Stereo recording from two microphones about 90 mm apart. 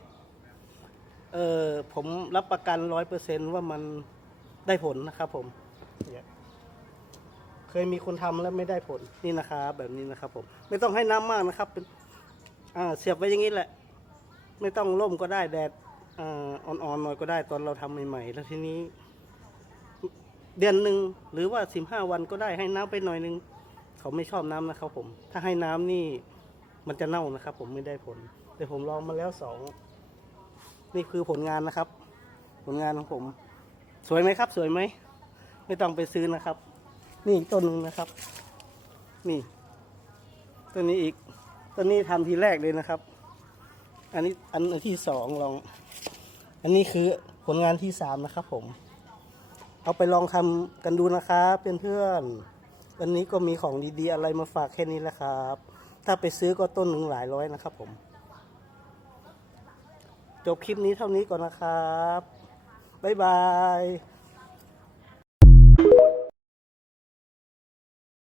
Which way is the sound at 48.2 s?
55° left (ahead or behind).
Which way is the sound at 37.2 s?
45° left (ahead or behind).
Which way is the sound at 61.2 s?
40° left (ahead or behind).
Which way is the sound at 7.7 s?
5° left (ahead or behind).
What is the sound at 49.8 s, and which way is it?
Speech, 35° left (ahead or behind).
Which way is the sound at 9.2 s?
25° left (ahead or behind).